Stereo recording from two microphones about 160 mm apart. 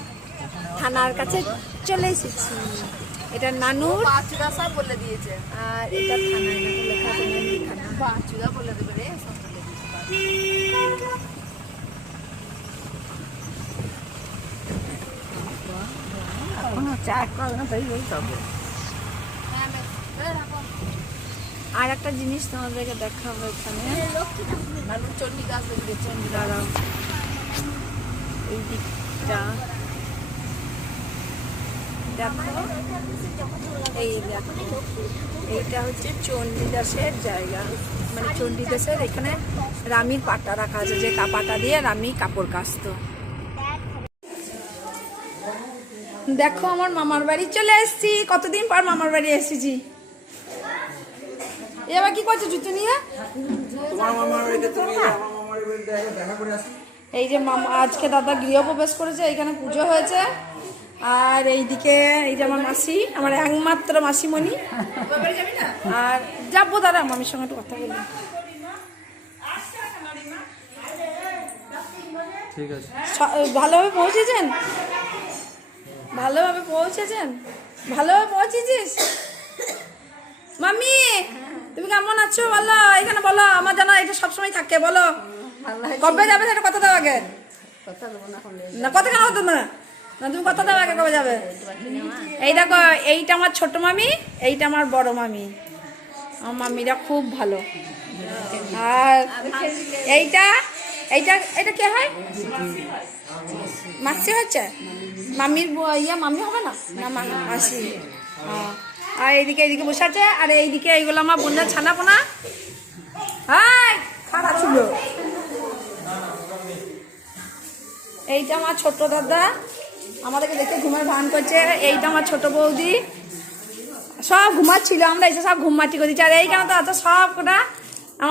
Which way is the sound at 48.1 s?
20° left (ahead or behind).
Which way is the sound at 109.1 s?
10° right (ahead or behind).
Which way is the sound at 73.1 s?
Centre (ahead or behind).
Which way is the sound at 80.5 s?
Centre (ahead or behind).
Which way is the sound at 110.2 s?
20° left (ahead or behind).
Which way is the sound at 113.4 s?
5° left (ahead or behind).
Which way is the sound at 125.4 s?
Centre (ahead or behind).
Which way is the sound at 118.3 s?
10° left (ahead or behind).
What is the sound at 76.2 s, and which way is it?
Speech, centre (ahead or behind).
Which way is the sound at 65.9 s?
10° left (ahead or behind).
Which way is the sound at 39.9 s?
15° left (ahead or behind).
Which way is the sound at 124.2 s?
Centre (ahead or behind).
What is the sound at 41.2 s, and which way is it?
Speech, 5° left (ahead or behind).